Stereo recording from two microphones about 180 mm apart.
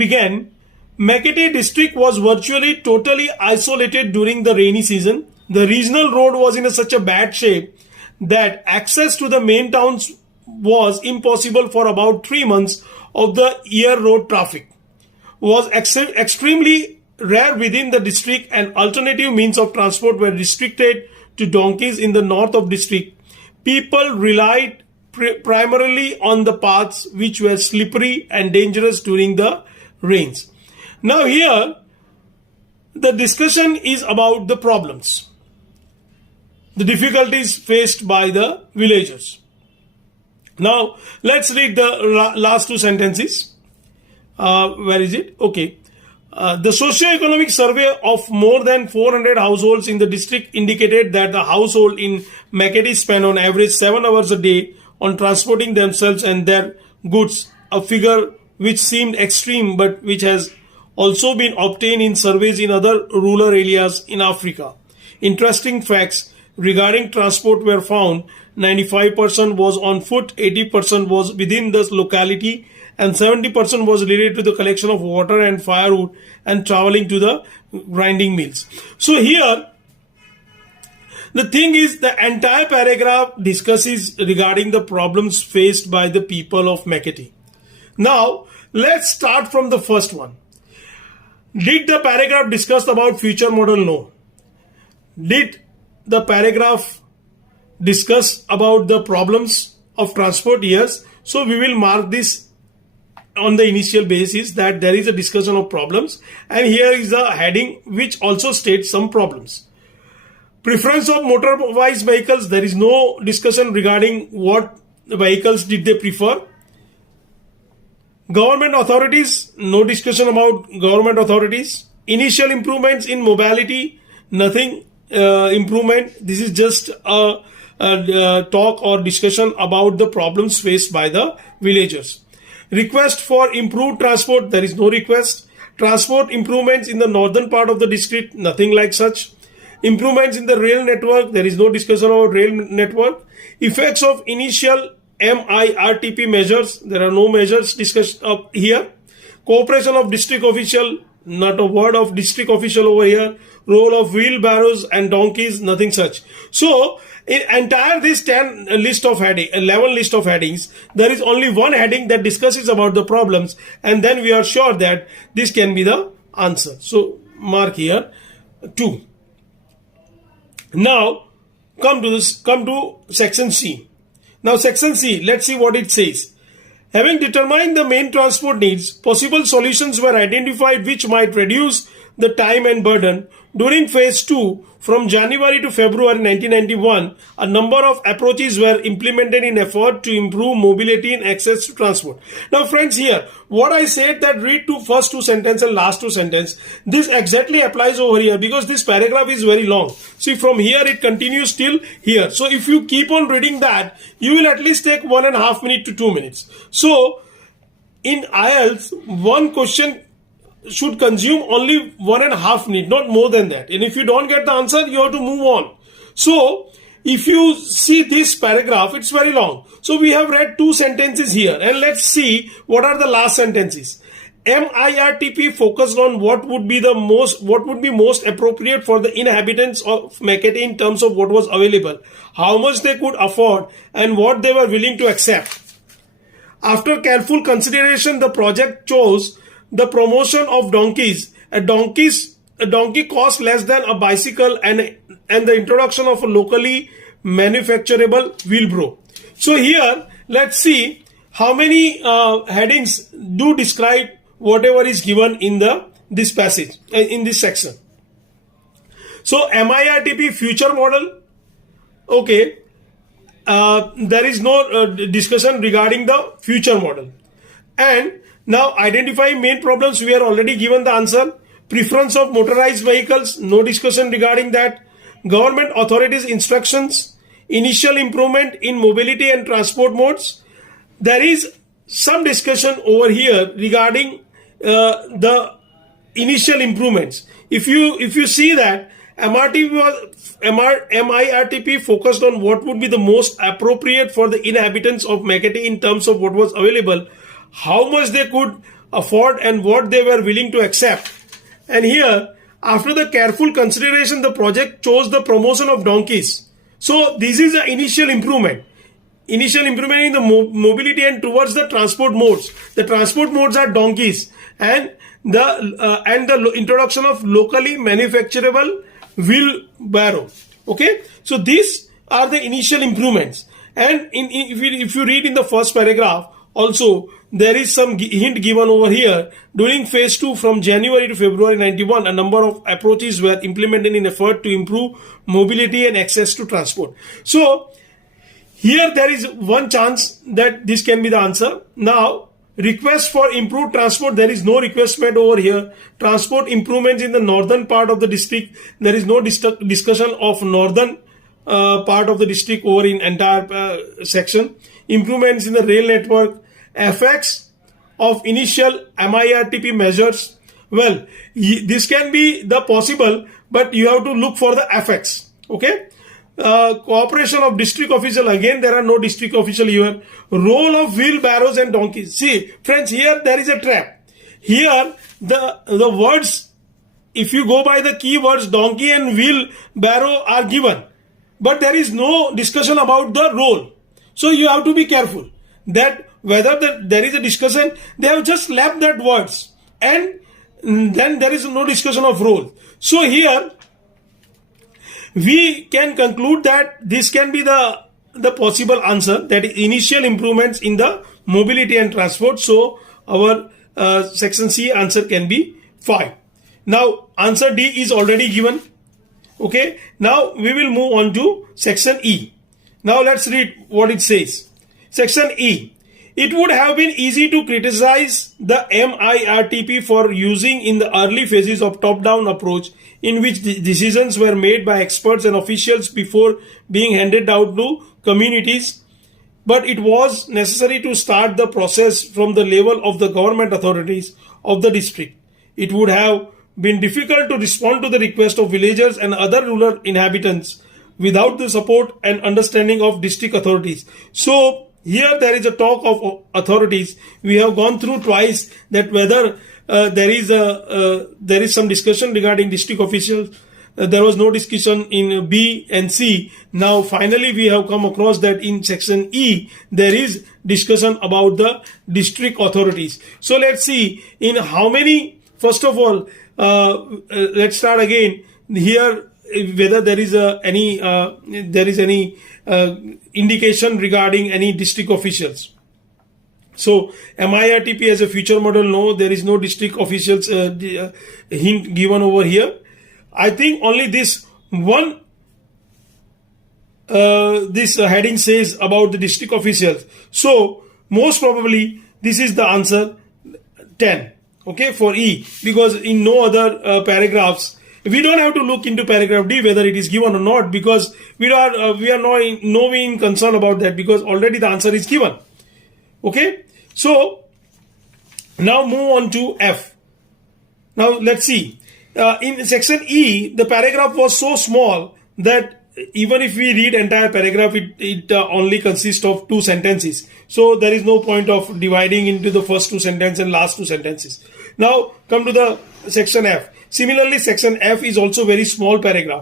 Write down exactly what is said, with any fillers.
began, Makete district was virtually totally isolated during the rainy season. The regional road was in a, such a bad shape that access to the main towns was impossible for about three months of the year. Road traffic was ex extremely rare within the district, and alternative means of transport were restricted to donkeys in the north of district. People relied pr primarily on the paths which were slippery and dangerous during the rains. Now here, the discussion is about the problems, the difficulties faced by the villagers. Now, let's read the last two sentences. Uh, where is it? Okay. Uh, the socio-economic survey of more than four hundred households in the district indicated that the household in Makete spend on average seven hours a day on transporting themselves and their goods, a figure which seemed extreme but which has also been obtained in surveys in other rural areas in Africa. Interesting facts regarding transport were found. ninety-five percent was on foot, eighty percent was within the locality, and seventy percent was related to the collection of water and firewood and traveling to the grinding mills. So here, the thing is, the entire paragraph discusses regarding the problems faced by the people of Makete. Now, let's start from the first one. Did the paragraph discuss about future model? No. Did the paragraph discuss about the problems of transport? Yes. So we will mark this on the initial basis that there is a discussion of problems, and here is the heading which also states some problems. Preference of motorized vehicles. There is no discussion regarding what vehicles did they prefer. Government authorities, no discussion about government authorities. Initial improvements in mobility, nothing uh, improvement. This is just a, a, a talk or discussion about the problems faced by the villagers. Request for improved transport, there is no request. Transport improvements in the northern part of the district, nothing like such. Improvements in the rail network, there is no discussion about rail network. Effects of initial M I R T P measures, there are no measures discussed up here. Cooperation of district official, not a word of district official over here. Role of wheelbarrows and donkeys, nothing such. So, in entire this ten list of heading, eleven list of headings, there is only one heading that discusses about the problems, and then we are sure that this can be the answer. So, mark here two. Now, come to this, come to section C. Now section C, let's see what it says. Having determined the main transport needs, possible solutions were identified which might reduce the time and burden. During phase two, from January to February nineteen ninety-one, a number of approaches were implemented in effort to improve mobility and access to transport. Now friends, here, what I said that read to first two sentences and last two sentences, this exactly applies over here because this paragraph is very long. See, from here it continues till here. So if you keep on reading that, you will at least take one and a half minute to two minutes. So in I E L T S, one question should consume only one and a half minute, not more than that. And if you don't get the answer, you have to move on. So, if you see this paragraph, it's very long. So, we have read two sentences here, and let's see what are the last sentences. M I R T P focused on what would be the most, what would be most appropriate for the inhabitants of Makete in terms of what was available, how much they could afford, and what they were willing to accept. After careful consideration, the project chose the promotion of donkeys. A donkeys, a donkey costs less than a bicycle, and and the introduction of a locally manufacturable wheelbarrow. So here, let's see how many uh, headings do describe whatever is given in the this passage, in this section. So M I R T P future model. Okay, uh, there is no uh, discussion regarding the future model. And now identify main problems. We are already given the answer. Preference of motorized vehicles, no discussion regarding that. Government authorities' instructions, initial improvement in mobility and transport modes. There is some discussion over here regarding uh, the initial improvements. If you if you see that M R T P was M I R T P focused on what would be the most appropriate for the inhabitants of Makati in terms of what was available, how much they could afford and what they were willing to accept. And here, after the careful consideration, the project chose the promotion of donkeys. So this is an initial improvement. Initial improvement in the mo mobility and towards the transport modes. The transport modes are donkeys, and the uh, and the introduction of locally manufacturable wheelbarrow. Okay, so these are the initial improvements. And in, in if, you, if you read in the first paragraph, also there is some hint given over here. During phase two, from January to February ninety-one, a number of approaches were implemented in effort to improve mobility and access to transport. So here there is one chance that this can be the answer. Now, request for improved transport, there is no request made over here. Transport improvements in the northern part of the district, there is no dis discussion of northern uh, part of the district over in entire uh, section. Improvements in the rail network, effects of initial M I R T P measures. Well, this can be the possible, but you have to look for the effects. Okay. Uh, cooperation of district official, again there are no district official here. Role of wheelbarrows and donkeys. See friends, here there is a trap. Here the the words, if you go by the keywords, donkey and wheelbarrow are given, but there is no discussion about the role. So you have to be careful that whether the, there is a discussion, they have just left that words, and then there is no discussion of role. So here we can conclude that this can be the, the possible answer, that is initial improvements in the mobility and transport. So our uh, section C answer can be five. Now answer D is already given. Okay. Now we will move on to section E. Now let's read what it says. Section E. It would have been easy to criticize the M I R T P for using in the early phases of top-down approach, in which the decisions were made by experts and officials before being handed out to communities. But it was necessary to start the process from the level of the government authorities of the district. It would have been difficult to respond to the request of villagers and other rural inhabitants without the support and understanding of district authorities. So here there is a talk of authorities. We have gone through twice that whether uh, there is a uh, there is some discussion regarding district officials. Uh, there was no discussion in B and C. Now finally we have come across that in section E there is discussion about the district authorities. So let's see in how many. First of all, uh, uh, let's start again here. Whether there is a, any uh, there is any uh, indication regarding any district officials. So M I R T P as a future model, no, there is no district officials uh, uh, hint given over here. I think only this one uh, this uh, heading says about the district officials. So most probably this is the answer ten. Okay, for E, because in no other uh, paragraphs. We don't have to look into paragraph D whether it is given or not, because we are uh, we are not in, no way concerned about that, because already the answer is given. Okay, so now move on to F. Now let's see. Uh, in section E, the paragraph was so small that even if we read entire paragraph, it, it uh, only consists of two sentences. So there is no point of dividing into the first two sentences and last two sentences. Now come to the section F. Similarly, section F is also very small paragraph.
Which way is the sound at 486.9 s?
45° right (ahead or behind).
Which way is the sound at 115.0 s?
45° right (ahead or behind).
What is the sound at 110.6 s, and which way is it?
Speech, 55° right (ahead or behind).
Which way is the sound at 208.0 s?
35° right (ahead or behind).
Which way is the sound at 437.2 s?
45° right (ahead or behind).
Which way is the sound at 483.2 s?
45° right (ahead or behind).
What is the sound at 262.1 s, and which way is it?
A man's voice, 45° right (ahead or behind).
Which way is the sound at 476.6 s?
50° right (ahead or behind).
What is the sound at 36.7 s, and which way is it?
A man's voice, 40° right (ahead or behind).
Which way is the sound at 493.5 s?
45° right (ahead or behind).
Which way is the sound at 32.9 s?
40° right (ahead or behind).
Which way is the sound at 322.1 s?
40° right (ahead or behind).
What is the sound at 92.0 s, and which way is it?
Speech, 50° right (ahead or behind).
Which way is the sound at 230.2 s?
40° right (ahead or behind).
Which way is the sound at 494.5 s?
45° right (ahead or behind).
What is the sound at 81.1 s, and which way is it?
Speech, 40° right (ahead or behind).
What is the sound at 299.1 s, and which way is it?
Speech, 45° right (ahead or behind).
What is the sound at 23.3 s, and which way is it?
Speech, 45° right (ahead or behind).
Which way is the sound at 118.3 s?
45° right (ahead or behind).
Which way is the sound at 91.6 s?
45° right (ahead or behind).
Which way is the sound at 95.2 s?
50° right (ahead or behind).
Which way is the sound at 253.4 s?
40° right (ahead or behind).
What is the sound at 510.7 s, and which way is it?
Speech, 45° right (ahead or behind).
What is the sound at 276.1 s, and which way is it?
A man's voice, 45° right (ahead or behind).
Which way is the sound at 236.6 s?
50° right (ahead or behind).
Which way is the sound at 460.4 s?
45° right (ahead or behind).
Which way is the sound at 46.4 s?
45° right (ahead or behind).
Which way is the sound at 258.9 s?
45° right (ahead or behind).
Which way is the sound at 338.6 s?
45° right (ahead or behind).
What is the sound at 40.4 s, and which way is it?
Speech, 40° right (ahead or behind).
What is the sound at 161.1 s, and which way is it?
Speech, 45° right (ahead or behind).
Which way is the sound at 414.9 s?
45° right (ahead or behind).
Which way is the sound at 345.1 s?
50° right (ahead or behind).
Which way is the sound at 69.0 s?
45° right (ahead or behind).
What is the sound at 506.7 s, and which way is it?
Speech, 50° right (ahead or behind).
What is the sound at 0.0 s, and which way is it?
Speech, 40° right (ahead or behind).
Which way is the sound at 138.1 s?
45° right (ahead or behind).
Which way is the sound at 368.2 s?
45° right (ahead or behind).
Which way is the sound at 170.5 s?
40° right (ahead or behind).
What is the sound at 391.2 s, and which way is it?
A man's voice, 40° right (ahead or behind).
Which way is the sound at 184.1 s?
45° right (ahead or behind).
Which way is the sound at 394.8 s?
40° right (ahead or behind).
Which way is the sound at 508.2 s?
45° right (ahead or behind).